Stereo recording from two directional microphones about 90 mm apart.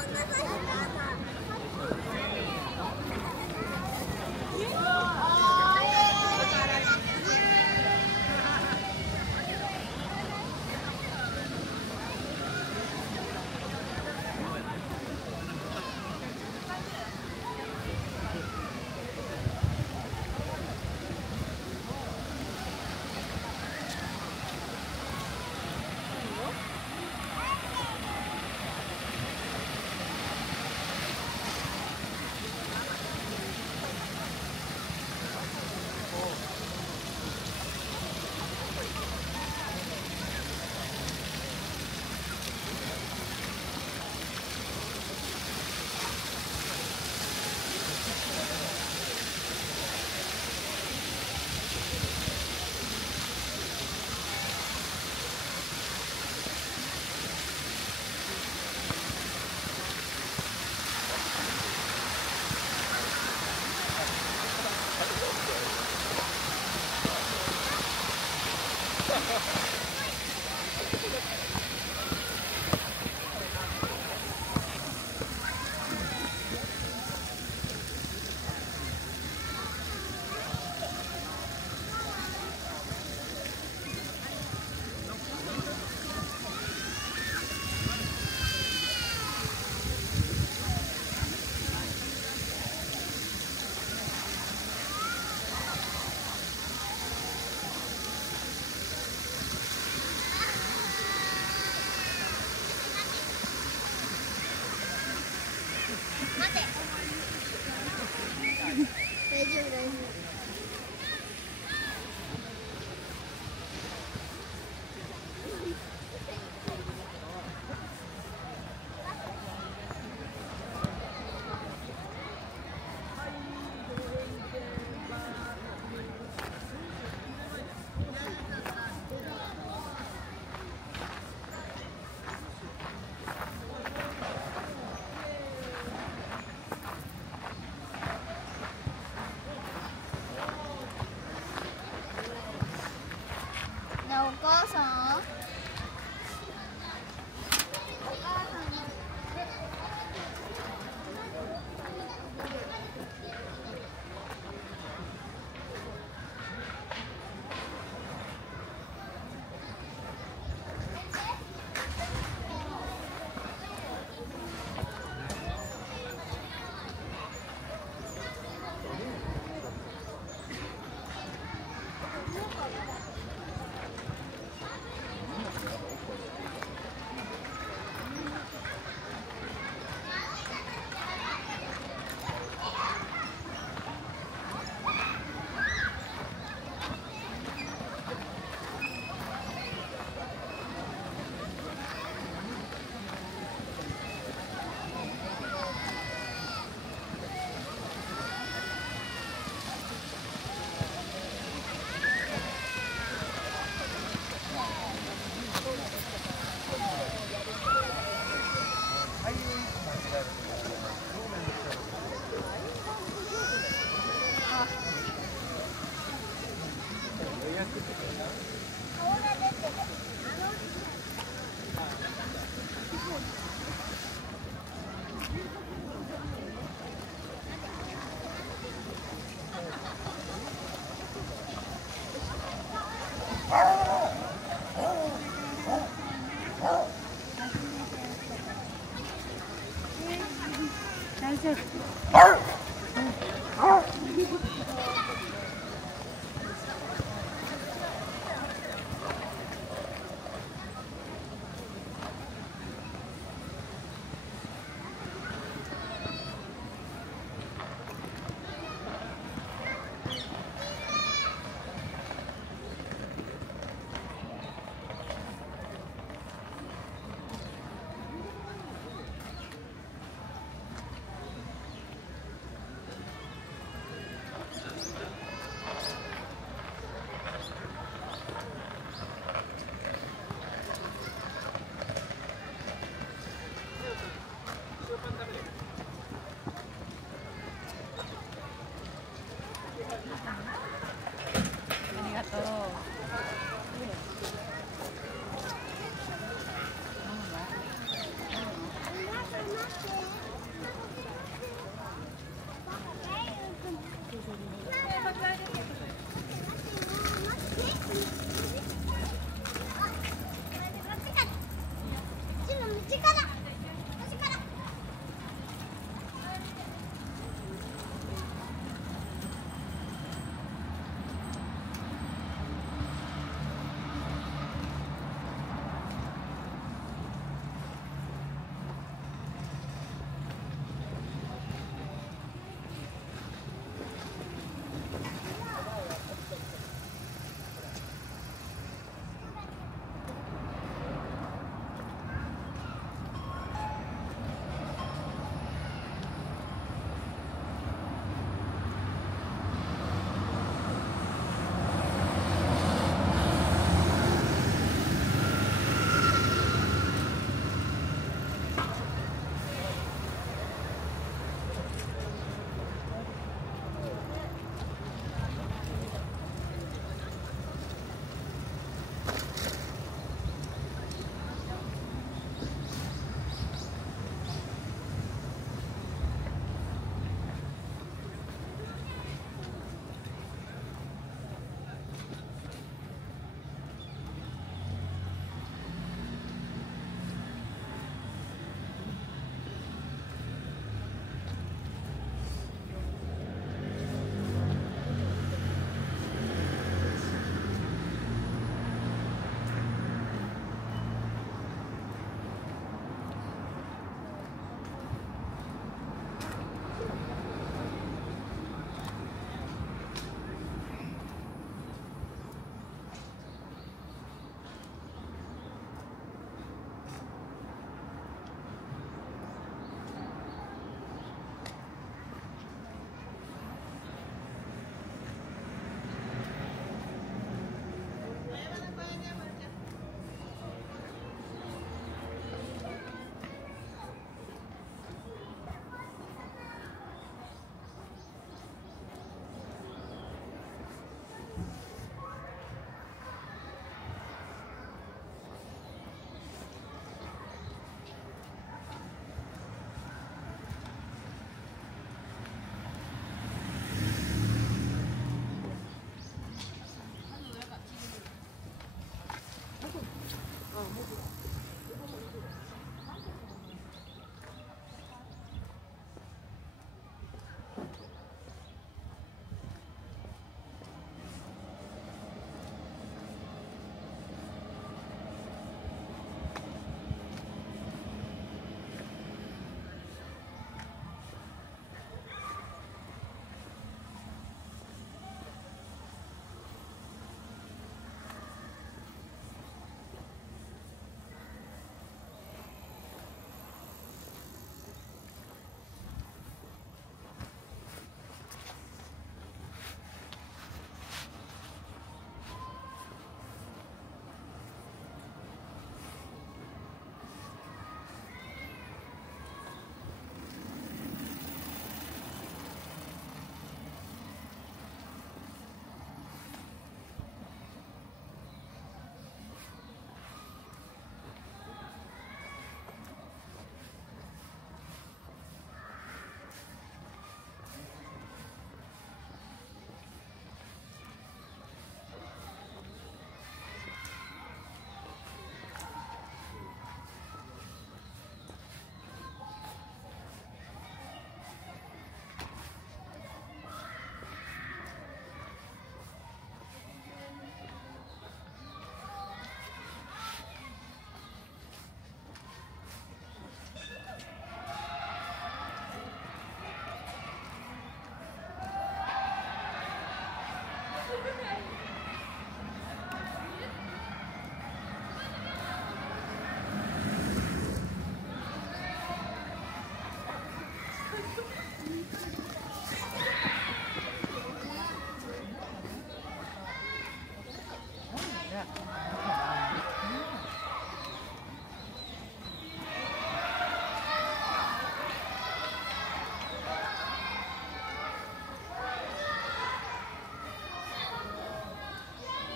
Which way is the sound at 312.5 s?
35° left (ahead or behind).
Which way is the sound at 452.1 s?
15° right (ahead or behind).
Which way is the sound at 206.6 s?
Centre (ahead or behind).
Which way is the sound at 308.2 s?
30° left (ahead or behind).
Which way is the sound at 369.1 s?
40° right (ahead or behind).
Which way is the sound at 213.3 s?
40° left (ahead or behind).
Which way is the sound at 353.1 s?
20° right (ahead or behind).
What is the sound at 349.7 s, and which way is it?
Vehicle, centre (ahead or behind).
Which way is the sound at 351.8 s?
20° left (ahead or behind).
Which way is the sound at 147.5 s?
15° right (ahead or behind).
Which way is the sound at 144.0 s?
30° left (ahead or behind).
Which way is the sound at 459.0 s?
30° left (ahead or behind).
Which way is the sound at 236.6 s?
5° right (ahead or behind).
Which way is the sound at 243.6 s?
20° left (ahead or behind).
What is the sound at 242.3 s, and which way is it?
Bow-wow, 35° left (ahead or behind).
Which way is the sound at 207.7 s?
20° left (ahead or behind).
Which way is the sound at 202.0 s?
Centre (ahead or behind).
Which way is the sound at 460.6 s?
40° left (ahead or behind).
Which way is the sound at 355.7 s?
35° right (ahead or behind).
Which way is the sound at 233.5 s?
5° right (ahead or behind).